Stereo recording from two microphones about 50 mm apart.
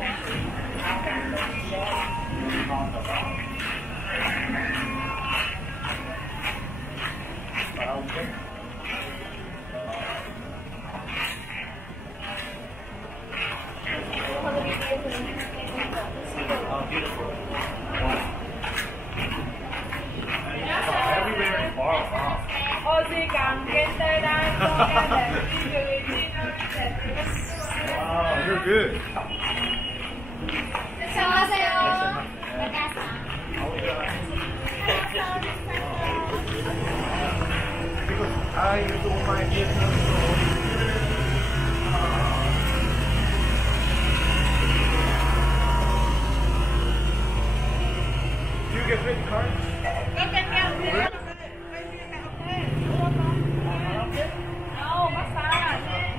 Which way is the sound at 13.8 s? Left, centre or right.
Centre.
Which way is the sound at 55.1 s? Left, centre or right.
Left.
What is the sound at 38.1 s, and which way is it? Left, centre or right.
Music, centre.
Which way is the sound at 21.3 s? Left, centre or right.
Centre.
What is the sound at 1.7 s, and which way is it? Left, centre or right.
Music, left.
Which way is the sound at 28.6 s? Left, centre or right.
Centre.